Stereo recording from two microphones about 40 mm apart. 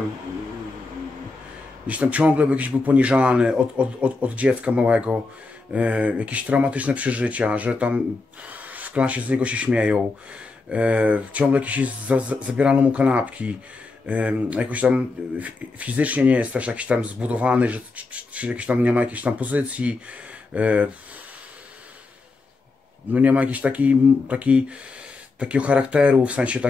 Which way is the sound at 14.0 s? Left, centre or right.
Right.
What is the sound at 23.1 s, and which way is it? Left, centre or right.
Speech, right.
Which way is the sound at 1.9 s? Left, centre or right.
Right.